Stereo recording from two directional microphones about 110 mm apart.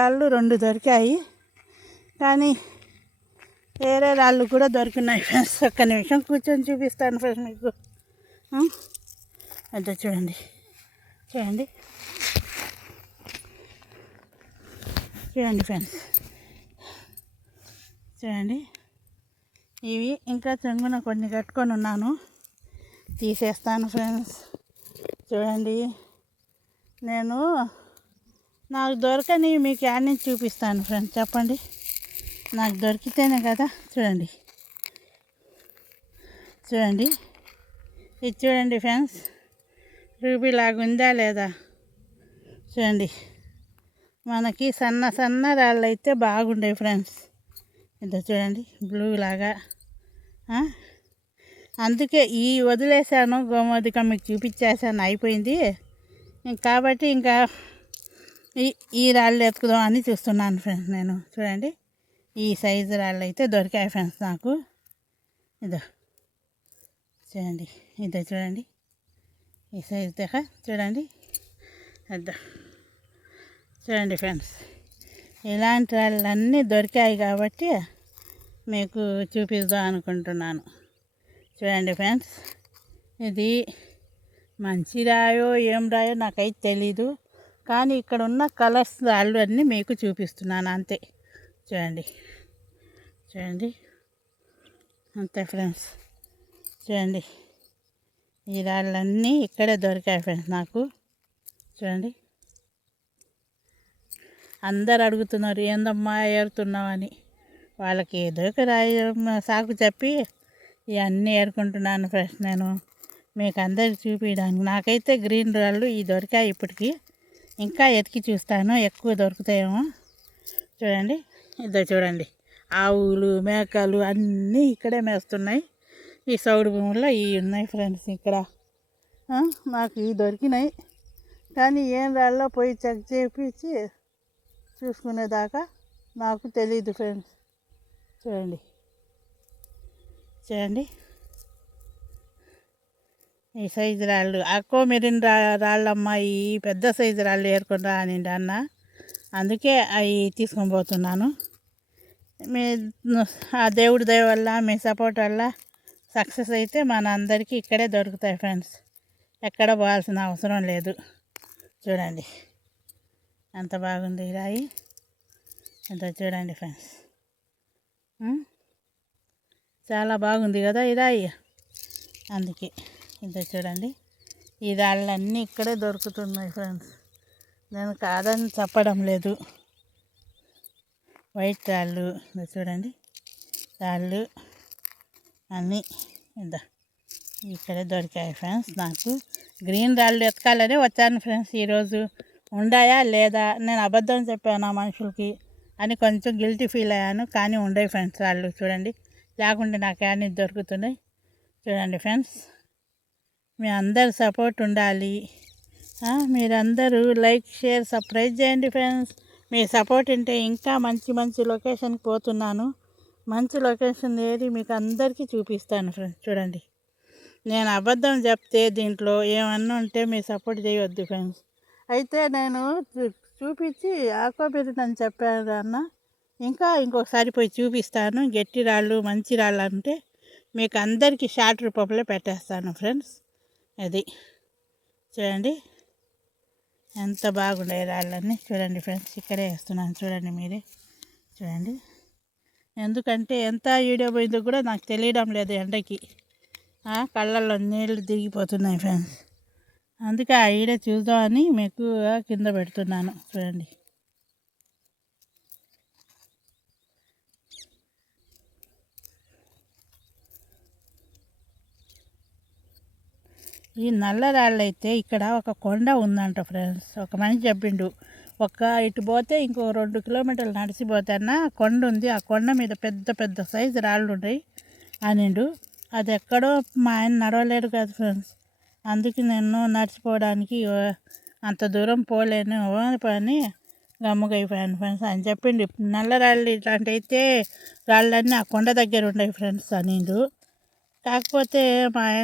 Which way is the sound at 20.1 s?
10° right (ahead or behind).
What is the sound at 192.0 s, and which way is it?
Speech, 20° right (ahead or behind).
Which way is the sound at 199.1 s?
15° right (ahead or behind).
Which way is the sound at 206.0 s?
25° right (ahead or behind).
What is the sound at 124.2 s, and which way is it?
Speech, 25° right (ahead or behind).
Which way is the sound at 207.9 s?
Centre (ahead or behind).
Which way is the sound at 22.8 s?
10° right (ahead or behind).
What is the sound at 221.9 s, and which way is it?
Speech, 35° left (ahead or behind).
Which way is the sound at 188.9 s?
35° right (ahead or behind).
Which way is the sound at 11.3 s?
50° right (ahead or behind).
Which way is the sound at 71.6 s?
10° right (ahead or behind).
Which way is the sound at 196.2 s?
5° left (ahead or behind).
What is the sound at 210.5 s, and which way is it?
Speech, 20° right (ahead or behind).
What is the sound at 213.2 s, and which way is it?
Speech, 20° right (ahead or behind).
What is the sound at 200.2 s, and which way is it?
Speech, 15° right (ahead or behind).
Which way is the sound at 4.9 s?
15° right (ahead or behind).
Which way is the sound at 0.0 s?
25° right (ahead or behind).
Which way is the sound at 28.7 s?
10° left (ahead or behind).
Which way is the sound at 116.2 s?
35° right (ahead or behind).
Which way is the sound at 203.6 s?
5° right (ahead or behind).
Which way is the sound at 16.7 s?
5° right (ahead or behind).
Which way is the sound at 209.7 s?
Centre (ahead or behind).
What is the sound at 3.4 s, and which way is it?
Speech, 25° right (ahead or behind).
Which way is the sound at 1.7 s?
30° right (ahead or behind).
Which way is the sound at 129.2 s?
30° left (ahead or behind).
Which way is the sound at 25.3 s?
10° left (ahead or behind).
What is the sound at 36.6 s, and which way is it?
Speech, 5° left (ahead or behind).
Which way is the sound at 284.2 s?
15° right (ahead or behind).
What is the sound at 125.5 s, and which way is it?
Speech, 15° right (ahead or behind).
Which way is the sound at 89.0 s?
45° right (ahead or behind).